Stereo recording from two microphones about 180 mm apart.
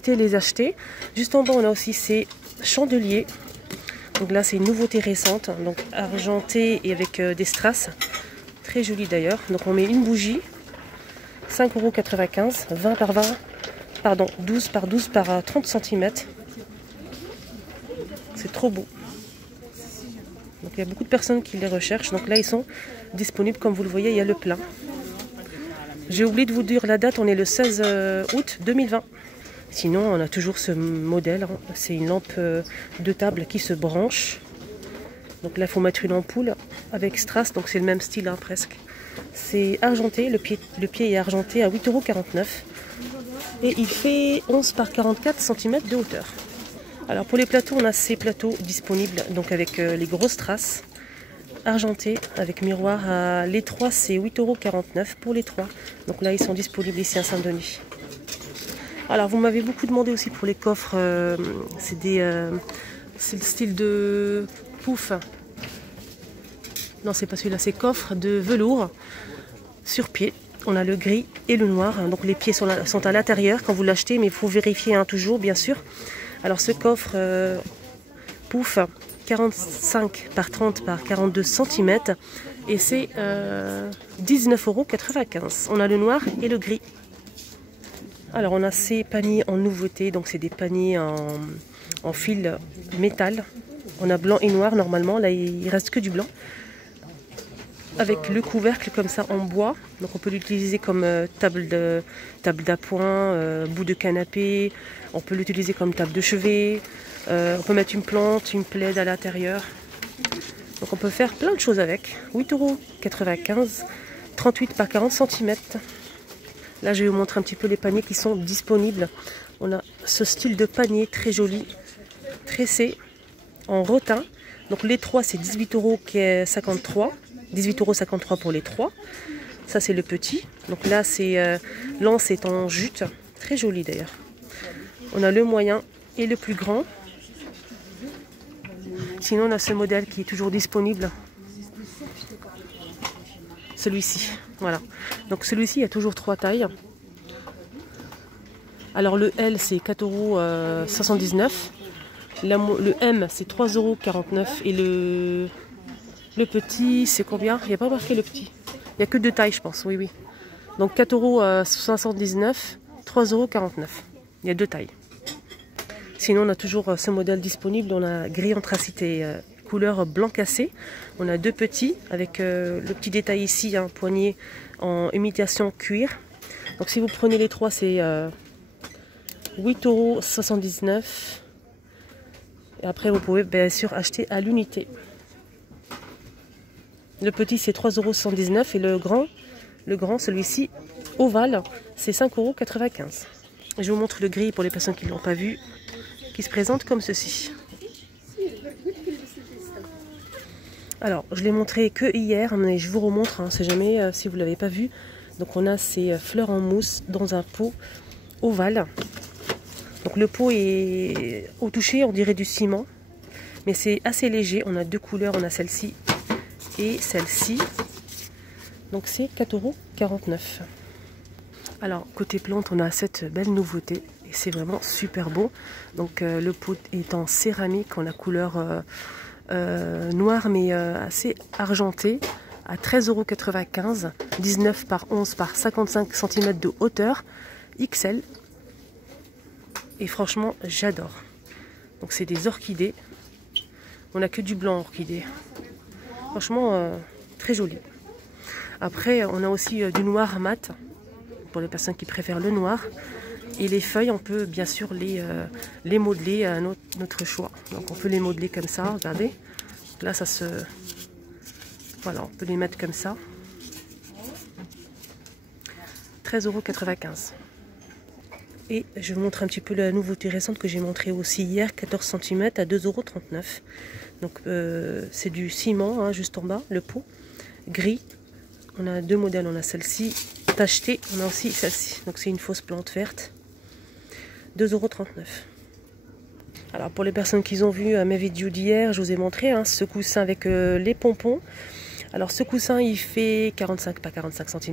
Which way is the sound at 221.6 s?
5° left (ahead or behind).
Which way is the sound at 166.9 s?
15° left (ahead or behind).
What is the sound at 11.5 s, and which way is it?
Speech, 5° left (ahead or behind).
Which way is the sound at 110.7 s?
Centre (ahead or behind).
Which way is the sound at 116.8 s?
Centre (ahead or behind).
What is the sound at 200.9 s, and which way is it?
Speech, 5° left (ahead or behind).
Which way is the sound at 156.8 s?
5° left (ahead or behind).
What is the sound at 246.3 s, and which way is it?
Speech, 10° left (ahead or behind).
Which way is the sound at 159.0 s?
15° left (ahead or behind).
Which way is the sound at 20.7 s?
Centre (ahead or behind).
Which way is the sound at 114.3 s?
10° left (ahead or behind).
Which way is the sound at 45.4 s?
5° left (ahead or behind).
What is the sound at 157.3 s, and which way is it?
Speech, 5° right (ahead or behind).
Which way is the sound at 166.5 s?
25° left (ahead or behind).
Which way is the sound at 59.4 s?
5° left (ahead or behind).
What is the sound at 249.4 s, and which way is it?
Speech, 15° left (ahead or behind).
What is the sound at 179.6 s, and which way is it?
Speech, 30° left (ahead or behind).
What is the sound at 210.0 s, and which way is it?
Speech, 10° left (ahead or behind).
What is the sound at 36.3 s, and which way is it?
Speech, 15° left (ahead or behind).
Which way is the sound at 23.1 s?
5° left (ahead or behind).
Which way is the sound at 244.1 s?
5° left (ahead or behind).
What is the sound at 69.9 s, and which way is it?
Speech, 5° left (ahead or behind).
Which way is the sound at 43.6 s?
35° left (ahead or behind).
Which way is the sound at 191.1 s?
30° left (ahead or behind).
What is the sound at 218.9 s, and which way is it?
Speech, 25° left (ahead or behind).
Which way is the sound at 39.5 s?
15° left (ahead or behind).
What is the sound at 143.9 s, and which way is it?
Speech, 10° left (ahead or behind).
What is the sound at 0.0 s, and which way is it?
Speech, 20° left (ahead or behind).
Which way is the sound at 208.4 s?
20° left (ahead or behind).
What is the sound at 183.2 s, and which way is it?
Speech, 15° left (ahead or behind).